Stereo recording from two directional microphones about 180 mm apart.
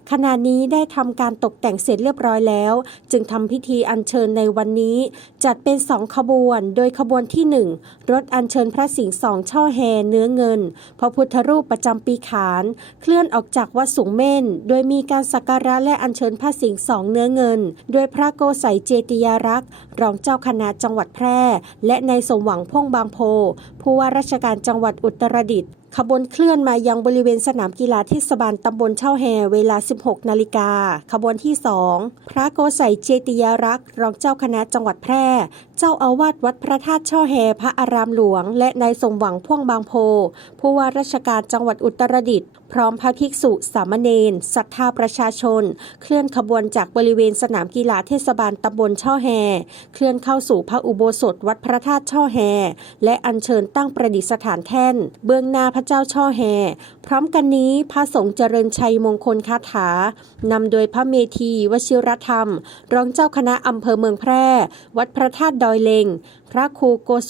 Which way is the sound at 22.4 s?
35° right (ahead or behind).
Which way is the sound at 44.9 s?
35° right (ahead or behind).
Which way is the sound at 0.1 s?
35° right (ahead or behind).